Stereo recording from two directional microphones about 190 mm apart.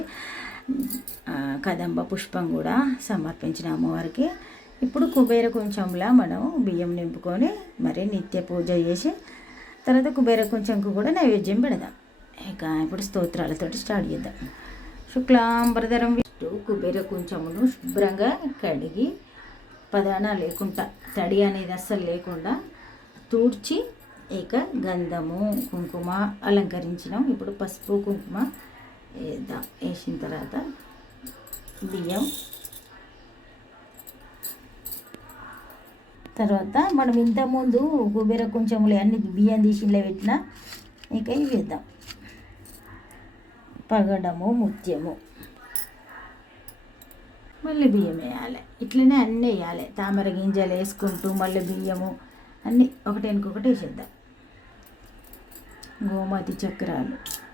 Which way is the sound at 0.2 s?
10° left (ahead or behind).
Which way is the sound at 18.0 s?
15° left (ahead or behind).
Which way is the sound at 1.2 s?
5° left (ahead or behind).